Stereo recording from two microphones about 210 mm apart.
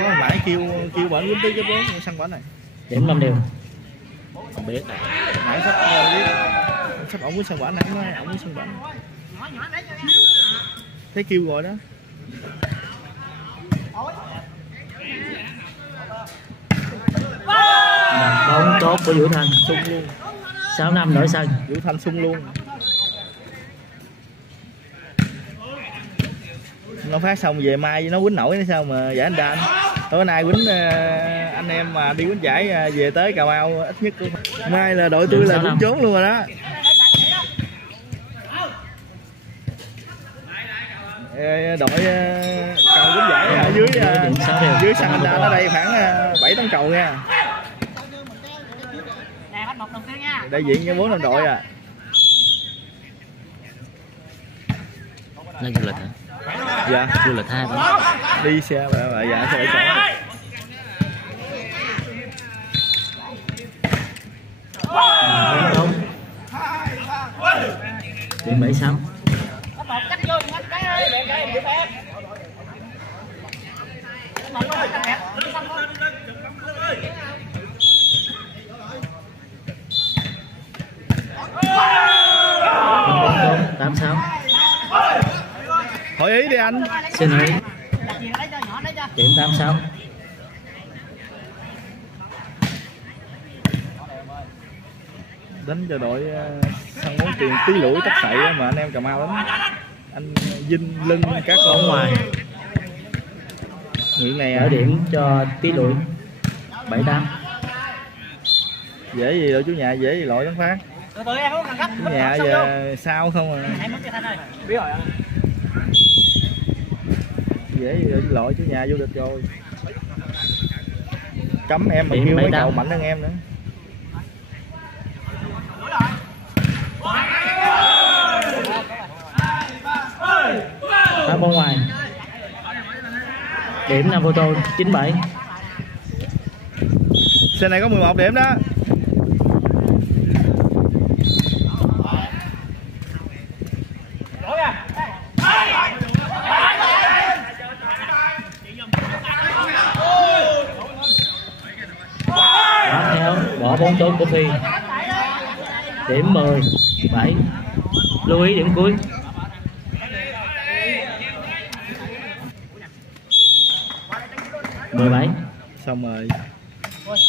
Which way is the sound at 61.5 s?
50° left (ahead or behind).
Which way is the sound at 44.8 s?
50° right (ahead or behind).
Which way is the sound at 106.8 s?
15° left (ahead or behind).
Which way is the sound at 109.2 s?
50° right (ahead or behind).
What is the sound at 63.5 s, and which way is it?
Basketball bounce, 55° left (ahead or behind).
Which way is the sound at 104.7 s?
15° left (ahead or behind).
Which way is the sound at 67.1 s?
5° left (ahead or behind).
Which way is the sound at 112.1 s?
50° right (ahead or behind).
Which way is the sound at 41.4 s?
55° right (ahead or behind).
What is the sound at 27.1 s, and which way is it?
Speech, 50° right (ahead or behind).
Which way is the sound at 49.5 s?
Centre (ahead or behind).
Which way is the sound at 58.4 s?
50° right (ahead or behind).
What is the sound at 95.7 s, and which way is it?
Speech, 50° right (ahead or behind).